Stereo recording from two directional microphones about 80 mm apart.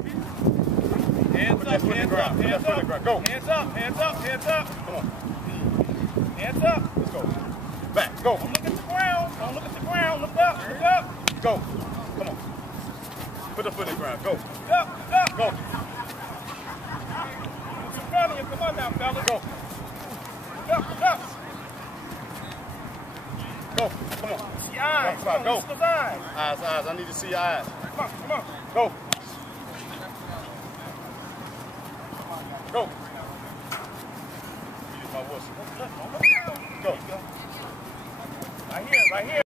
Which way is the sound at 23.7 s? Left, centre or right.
Centre.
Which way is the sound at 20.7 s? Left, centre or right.
Centre.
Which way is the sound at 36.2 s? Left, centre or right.
Centre.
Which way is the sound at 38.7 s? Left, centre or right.
Centre.